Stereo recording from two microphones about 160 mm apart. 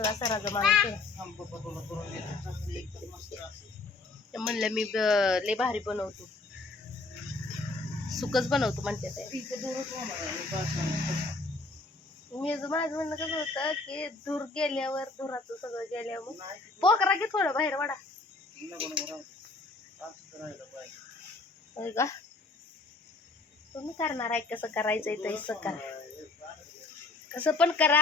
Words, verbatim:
असा राजा माणूस म्हणलं मी लय भारी बनवतो, सुकच बनवतो म्हणते ते. मी माझं म्हणणं कसं होतं की धूर गेल्यावर धुराचं सगळं गेल्यावर पोकरा की थोडं बाहेर वाडा का तुम्ही करणार आहे. कसं करायचंय तसं करा, कसं पण करा.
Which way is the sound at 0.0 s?
25° left (ahead or behind).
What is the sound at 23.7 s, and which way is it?
A woman's voice, 20° left (ahead or behind).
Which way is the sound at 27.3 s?
10° left (ahead or behind).